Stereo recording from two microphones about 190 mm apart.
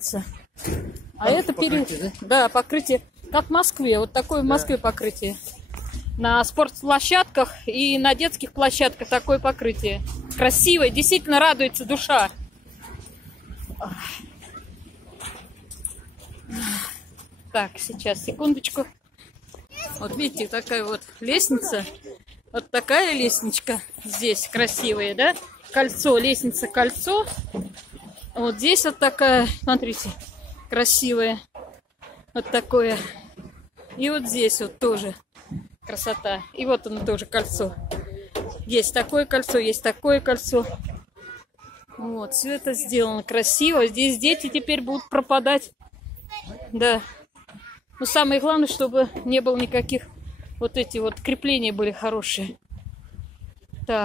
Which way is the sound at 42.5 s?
20° left (ahead or behind).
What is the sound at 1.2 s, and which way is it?
Speech, 20° left (ahead or behind).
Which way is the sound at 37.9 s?
30° left (ahead or behind).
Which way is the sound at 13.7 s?
10° right (ahead or behind).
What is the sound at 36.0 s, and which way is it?
A woman's voice, centre (ahead or behind).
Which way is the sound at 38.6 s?
5° left (ahead or behind).